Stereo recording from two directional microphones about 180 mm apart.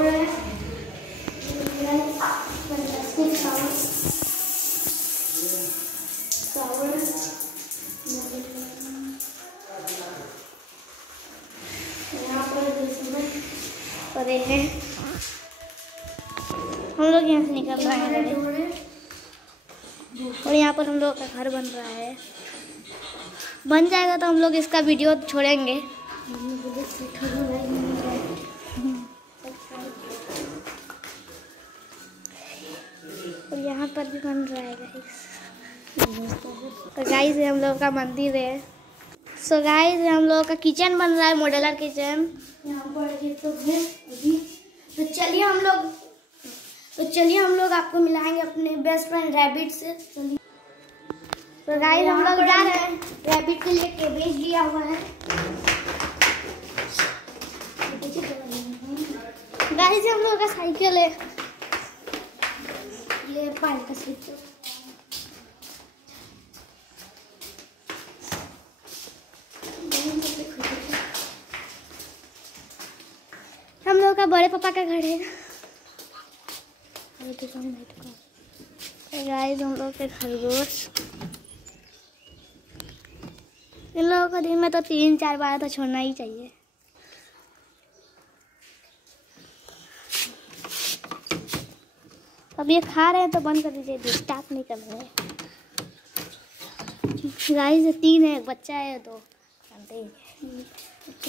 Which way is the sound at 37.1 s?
Centre (ahead or behind).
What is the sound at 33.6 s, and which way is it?
A woman's voice, 10° left (ahead or behind).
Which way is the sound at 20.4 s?
Centre (ahead or behind).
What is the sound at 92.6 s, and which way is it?
A child's voice, 5° left (ahead or behind).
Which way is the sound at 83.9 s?
5° left (ahead or behind).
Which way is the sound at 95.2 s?
25° left (ahead or behind).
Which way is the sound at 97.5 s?
5° left (ahead or behind).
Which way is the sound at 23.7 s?
Centre (ahead or behind).